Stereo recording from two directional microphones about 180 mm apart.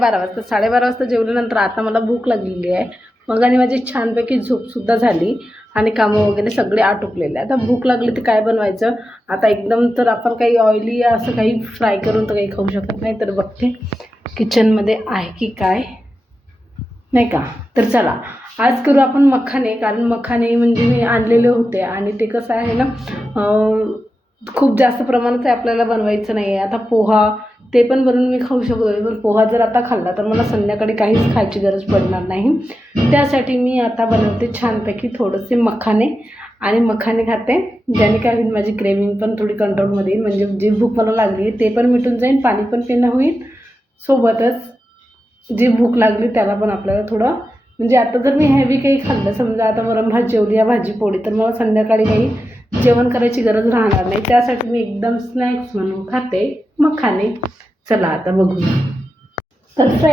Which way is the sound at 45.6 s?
10° right (ahead or behind).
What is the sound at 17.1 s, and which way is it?
A woman's voice, 10° right (ahead or behind).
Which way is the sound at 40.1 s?
10° right (ahead or behind).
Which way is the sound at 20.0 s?
10° right (ahead or behind).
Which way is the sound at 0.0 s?
Centre (ahead or behind).